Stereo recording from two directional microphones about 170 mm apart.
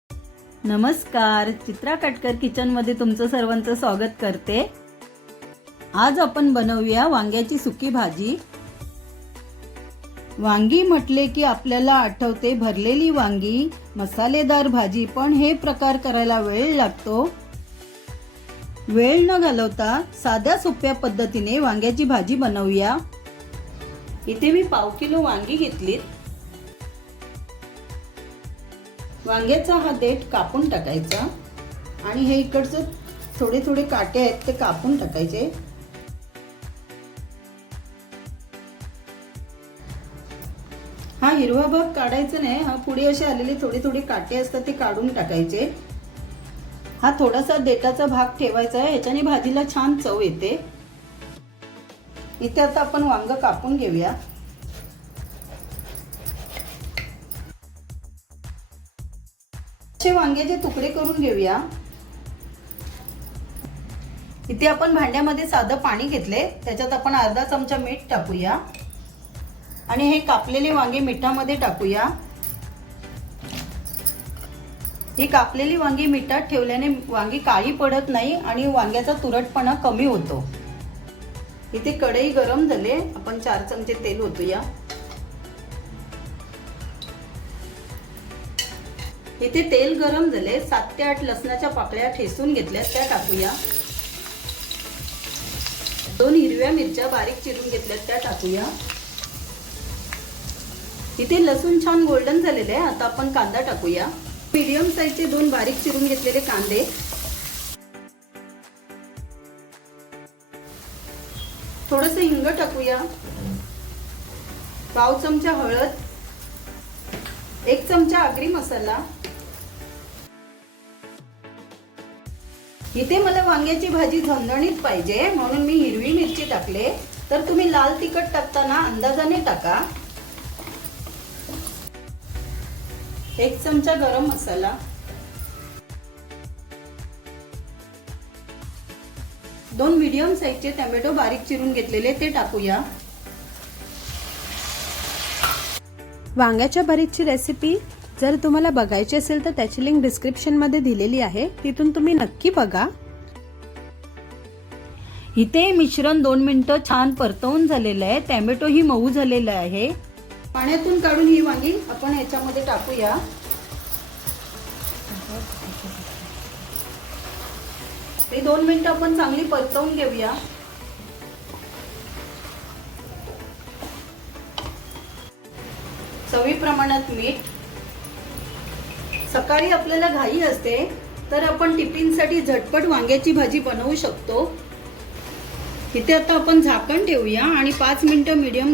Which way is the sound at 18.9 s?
20° left (ahead or behind).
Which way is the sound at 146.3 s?
20° left (ahead or behind).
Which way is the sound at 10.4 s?
20° left (ahead or behind).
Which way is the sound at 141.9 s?
65° right (ahead or behind).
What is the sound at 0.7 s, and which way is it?
A woman's voice, 15° left (ahead or behind).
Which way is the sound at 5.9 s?
20° left (ahead or behind).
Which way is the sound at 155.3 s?
10° left (ahead or behind).